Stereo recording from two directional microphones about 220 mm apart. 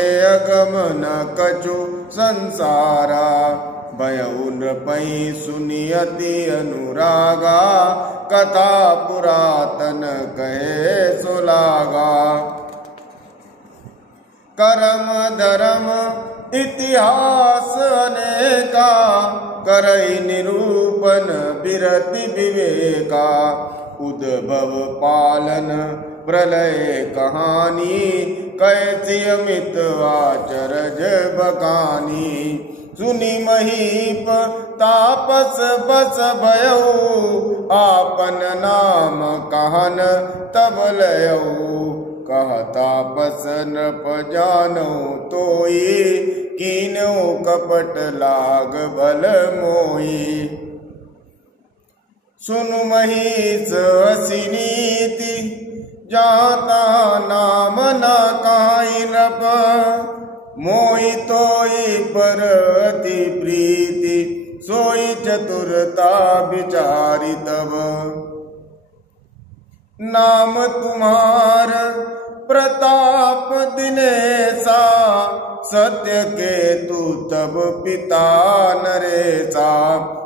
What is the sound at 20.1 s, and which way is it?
Mantra, 5° right (ahead or behind).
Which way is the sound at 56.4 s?
10° right (ahead or behind).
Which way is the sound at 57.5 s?
10° right (ahead or behind).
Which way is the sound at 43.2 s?
5° right (ahead or behind).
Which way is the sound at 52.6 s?
10° right (ahead or behind).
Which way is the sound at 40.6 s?
10° right (ahead or behind).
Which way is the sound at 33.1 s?
10° right (ahead or behind).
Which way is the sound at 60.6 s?
10° right (ahead or behind).